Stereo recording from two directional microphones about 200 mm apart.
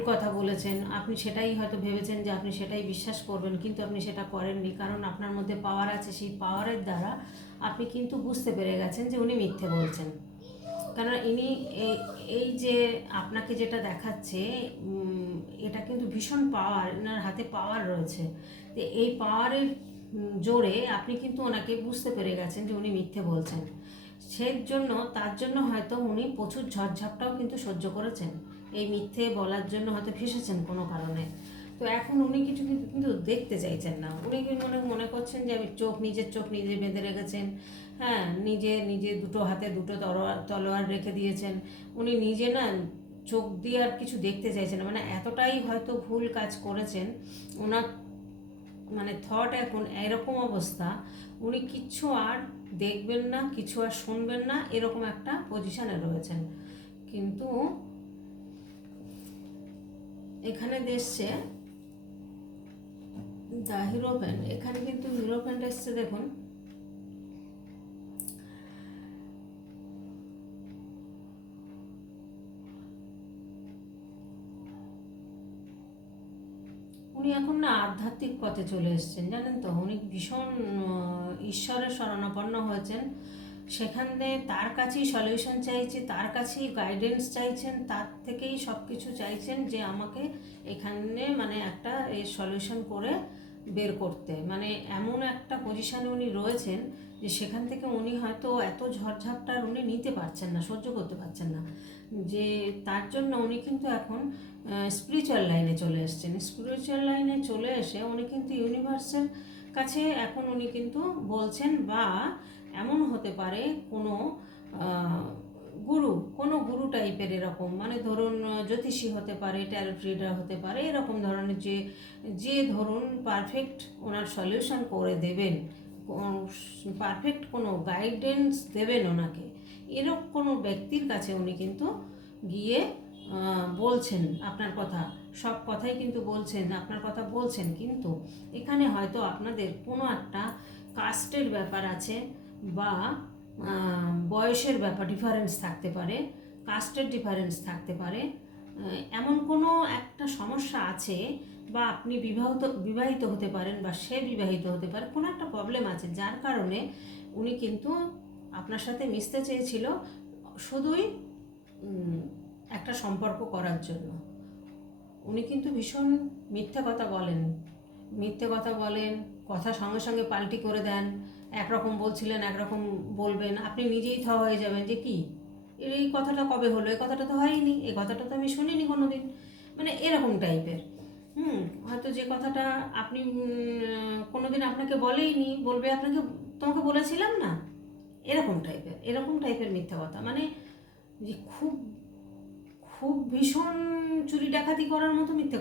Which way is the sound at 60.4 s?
35° left (ahead or behind).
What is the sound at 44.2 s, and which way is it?
Speech, 35° left (ahead or behind).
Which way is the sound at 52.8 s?
35° left (ahead or behind).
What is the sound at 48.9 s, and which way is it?
Speech, 35° left (ahead or behind).